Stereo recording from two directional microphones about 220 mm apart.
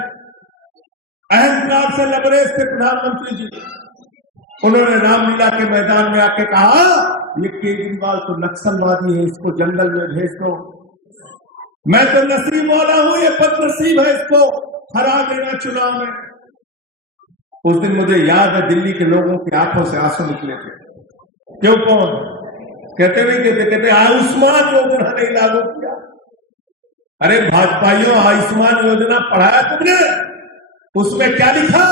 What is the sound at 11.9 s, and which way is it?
Chant, 45° right (ahead or behind).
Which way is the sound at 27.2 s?
45° right (ahead or behind).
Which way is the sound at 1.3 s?
45° right (ahead or behind).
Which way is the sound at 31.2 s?
45° right (ahead or behind).